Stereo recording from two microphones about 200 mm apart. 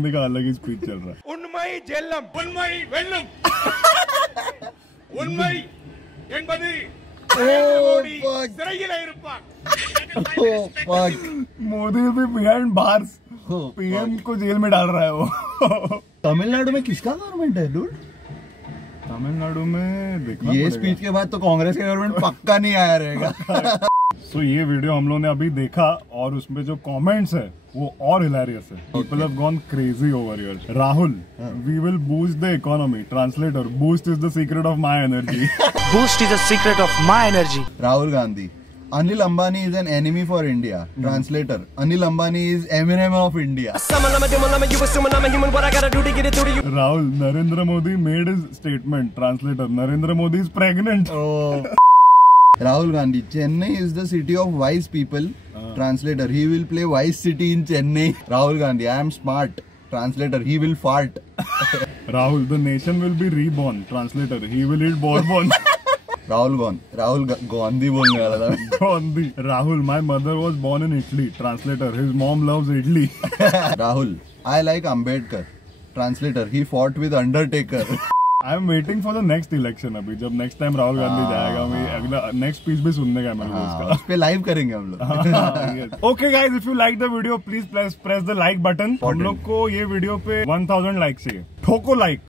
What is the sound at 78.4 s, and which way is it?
Speech, 15° left (ahead or behind).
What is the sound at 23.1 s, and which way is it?
Speech, 10° right (ahead or behind).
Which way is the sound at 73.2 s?
10° right (ahead or behind).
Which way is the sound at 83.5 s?
10° right (ahead or behind).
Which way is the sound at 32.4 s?
15° left (ahead or behind).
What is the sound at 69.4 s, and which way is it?
Speech, 15° left (ahead or behind).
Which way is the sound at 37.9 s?
15° right (ahead or behind).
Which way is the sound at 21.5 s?
5° right (ahead or behind).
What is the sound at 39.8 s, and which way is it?
Speech, 10° right (ahead or behind).